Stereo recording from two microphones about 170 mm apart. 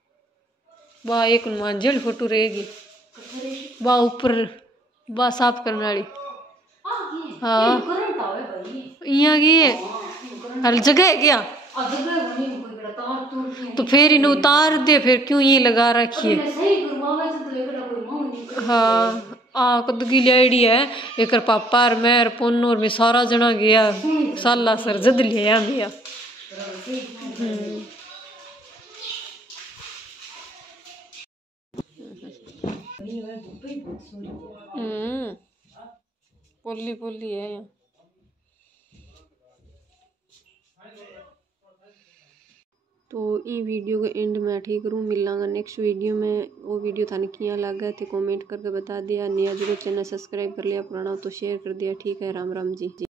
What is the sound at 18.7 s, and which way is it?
A woman's voice, 25° left (ahead or behind).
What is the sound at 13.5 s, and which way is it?
A man's voice, 25° left (ahead or behind).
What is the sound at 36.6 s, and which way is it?
Speech, 10° left (ahead or behind).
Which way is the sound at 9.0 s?
25° left (ahead or behind).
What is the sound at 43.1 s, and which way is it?
Speech, 15° right (ahead or behind).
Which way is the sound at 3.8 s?
20° left (ahead or behind).